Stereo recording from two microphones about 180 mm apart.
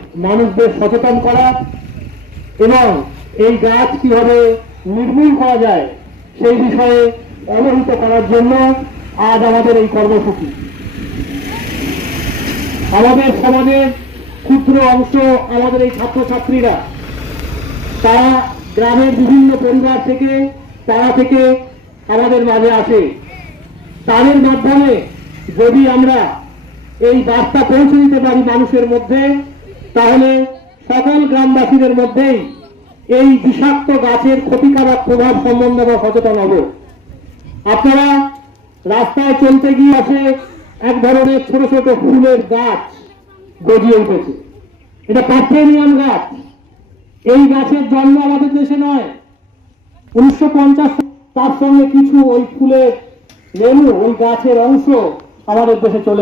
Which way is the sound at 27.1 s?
65° right (ahead or behind).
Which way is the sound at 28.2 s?
70° right (ahead or behind).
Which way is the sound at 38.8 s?
65° right (ahead or behind).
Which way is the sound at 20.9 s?
65° right (ahead or behind).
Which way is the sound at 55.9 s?
Centre (ahead or behind).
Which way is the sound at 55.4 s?
15° left (ahead or behind).